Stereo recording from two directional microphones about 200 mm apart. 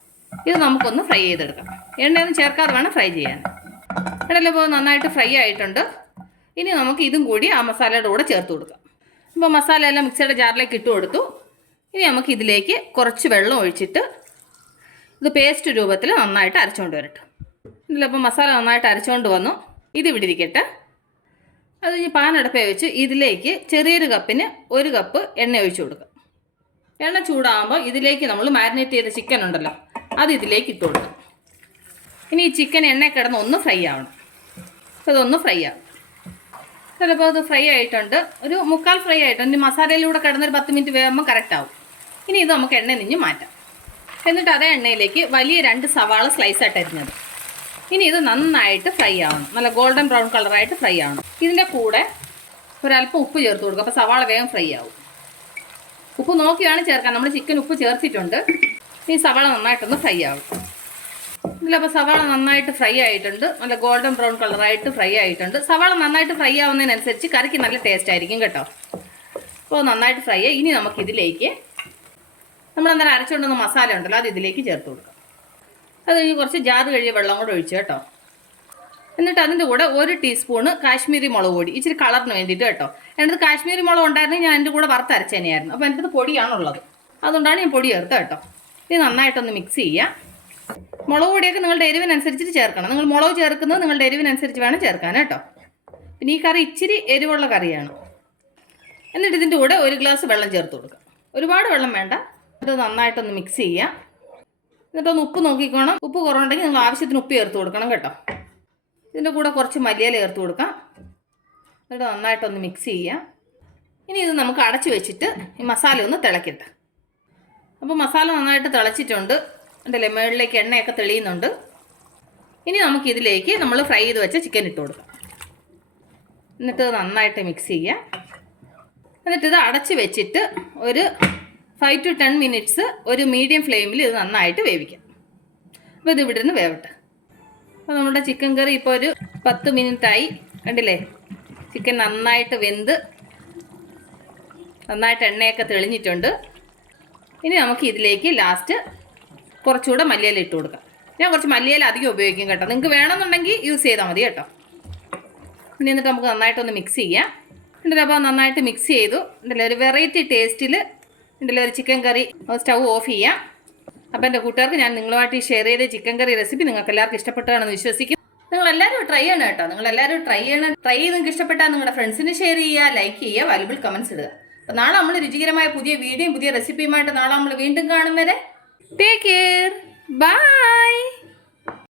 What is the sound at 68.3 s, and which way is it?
A woman's voice, 50° left (ahead or behind).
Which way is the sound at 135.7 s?
50° left (ahead or behind).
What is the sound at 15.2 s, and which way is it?
Speech, 50° left (ahead or behind).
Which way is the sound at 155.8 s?
50° left (ahead or behind).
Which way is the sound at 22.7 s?
50° left (ahead or behind).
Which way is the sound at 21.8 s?
50° left (ahead or behind).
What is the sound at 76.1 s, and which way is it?
A woman's voice, 50° left (ahead or behind).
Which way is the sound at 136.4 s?
50° left (ahead or behind).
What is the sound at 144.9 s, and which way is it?
A woman's voice, 50° left (ahead or behind).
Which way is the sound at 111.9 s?
50° left (ahead or behind).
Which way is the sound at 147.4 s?
50° left (ahead or behind).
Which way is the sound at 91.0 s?
50° left (ahead or behind).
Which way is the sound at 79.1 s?
50° left (ahead or behind).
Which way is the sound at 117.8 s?
50° left (ahead or behind).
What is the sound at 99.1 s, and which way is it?
A woman's voice, 50° left (ahead or behind).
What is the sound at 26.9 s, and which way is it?
A woman's voice, 55° left (ahead or behind).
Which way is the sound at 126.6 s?
50° left (ahead or behind).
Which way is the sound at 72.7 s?
50° left (ahead or behind).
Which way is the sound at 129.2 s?
50° left (ahead or behind).